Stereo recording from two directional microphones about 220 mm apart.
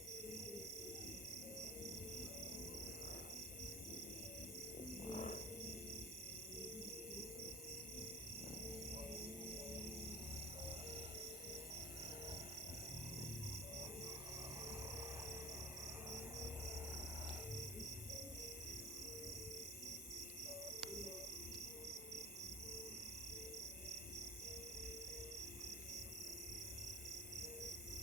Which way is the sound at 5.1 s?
35° left (ahead or behind).